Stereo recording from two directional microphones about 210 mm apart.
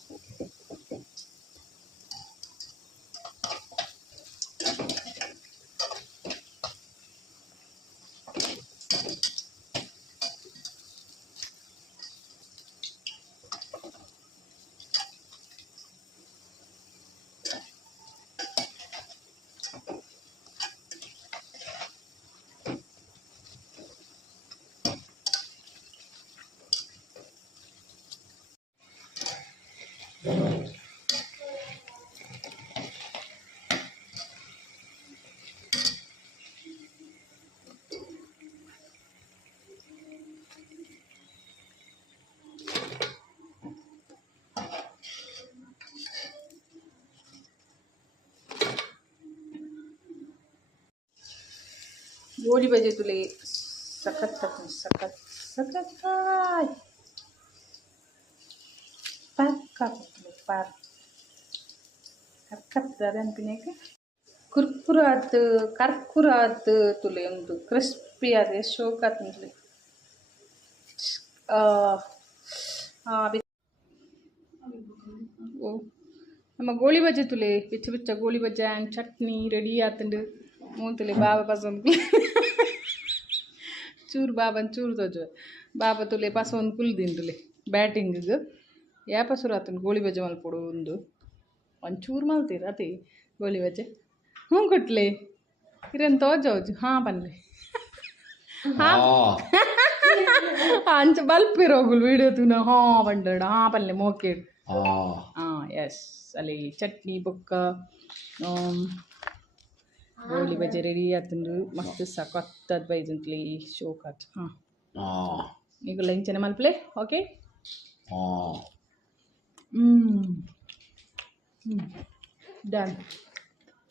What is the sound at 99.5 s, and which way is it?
Laughter, 15° right (ahead or behind).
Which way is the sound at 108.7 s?
15° right (ahead or behind).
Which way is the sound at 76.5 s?
10° right (ahead or behind).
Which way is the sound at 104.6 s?
35° left (ahead or behind).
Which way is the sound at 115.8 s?
15° right (ahead or behind).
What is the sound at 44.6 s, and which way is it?
Dishes, centre (ahead or behind).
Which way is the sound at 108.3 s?
10° right (ahead or behind).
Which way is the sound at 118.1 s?
35° left (ahead or behind).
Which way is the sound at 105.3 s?
15° right (ahead or behind).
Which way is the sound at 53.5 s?
Centre (ahead or behind).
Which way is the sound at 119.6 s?
10° right (ahead or behind).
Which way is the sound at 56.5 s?
Centre (ahead or behind).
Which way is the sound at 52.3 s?
Centre (ahead or behind).